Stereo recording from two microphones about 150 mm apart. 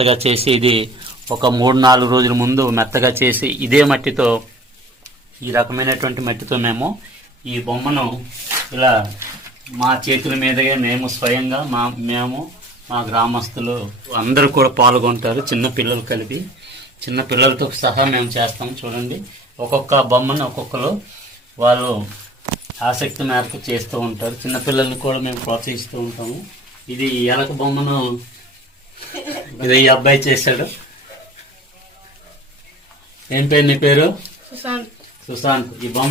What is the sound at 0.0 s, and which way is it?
A man's voice, 40° right (ahead or behind).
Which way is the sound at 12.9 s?
30° right (ahead or behind).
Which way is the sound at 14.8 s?
60° right (ahead or behind).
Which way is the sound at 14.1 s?
65° right (ahead or behind).